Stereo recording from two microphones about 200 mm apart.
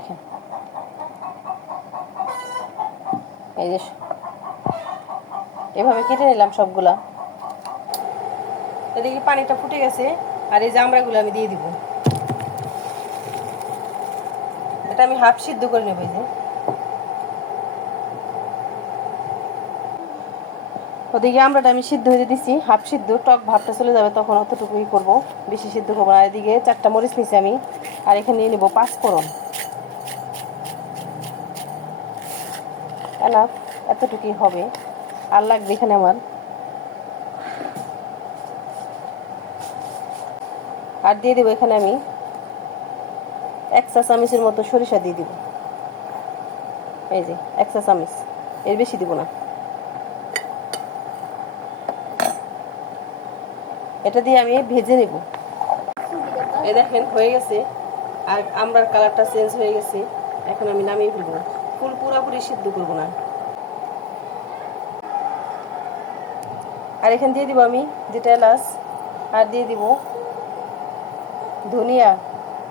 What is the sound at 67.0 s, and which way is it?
A woman's voice, 50° right (ahead or behind).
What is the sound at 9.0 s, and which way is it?
A woman's voice, 70° right (ahead or behind).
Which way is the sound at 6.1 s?
15° left (ahead or behind).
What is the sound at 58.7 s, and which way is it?
A woman's voice, 55° right (ahead or behind).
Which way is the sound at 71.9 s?
50° right (ahead or behind).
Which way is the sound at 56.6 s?
55° right (ahead or behind).